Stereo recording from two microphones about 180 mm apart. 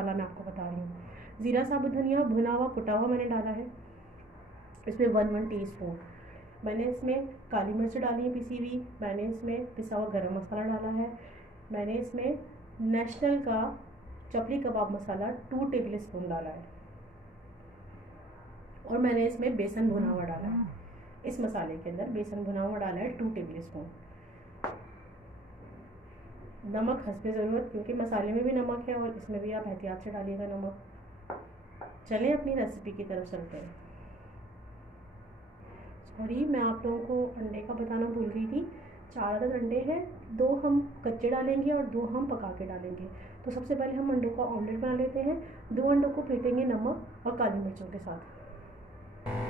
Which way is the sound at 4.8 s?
50° right (ahead or behind).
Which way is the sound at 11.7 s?
40° right (ahead or behind).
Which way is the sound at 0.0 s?
50° right (ahead or behind).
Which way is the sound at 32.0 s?
45° right (ahead or behind).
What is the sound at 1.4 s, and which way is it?
A woman's voice, 55° right (ahead or behind).